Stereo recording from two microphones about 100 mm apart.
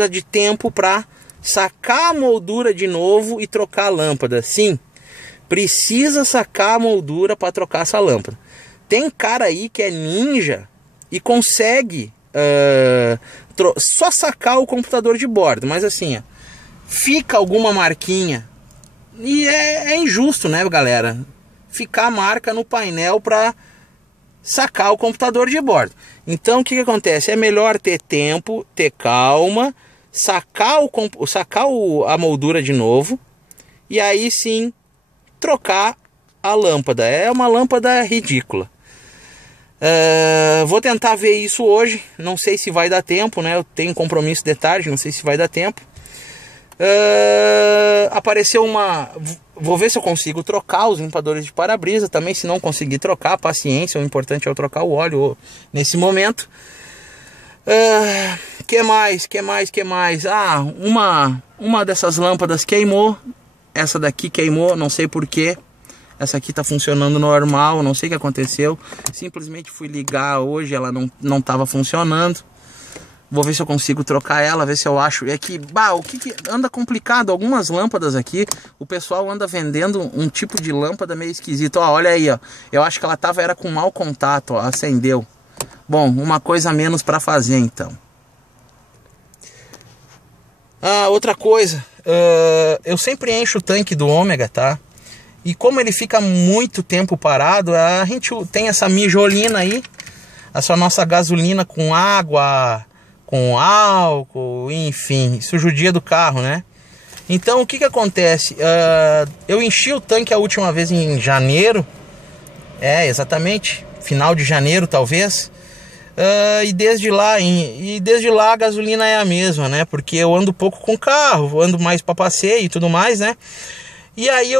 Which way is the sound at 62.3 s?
5° right (ahead or behind).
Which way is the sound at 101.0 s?
25° left (ahead or behind).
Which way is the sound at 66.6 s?
35° right (ahead or behind).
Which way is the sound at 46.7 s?
20° right (ahead or behind).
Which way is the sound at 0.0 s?
20° right (ahead or behind).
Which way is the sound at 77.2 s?
30° left (ahead or behind).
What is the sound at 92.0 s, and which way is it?
Speech, 10° left (ahead or behind).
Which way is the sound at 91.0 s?
5° right (ahead or behind).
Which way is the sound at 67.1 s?
15° right (ahead or behind).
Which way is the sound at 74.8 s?
30° left (ahead or behind).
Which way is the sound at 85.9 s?
30° left (ahead or behind).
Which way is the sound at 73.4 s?
5° right (ahead or behind).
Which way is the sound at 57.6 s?
15° right (ahead or behind).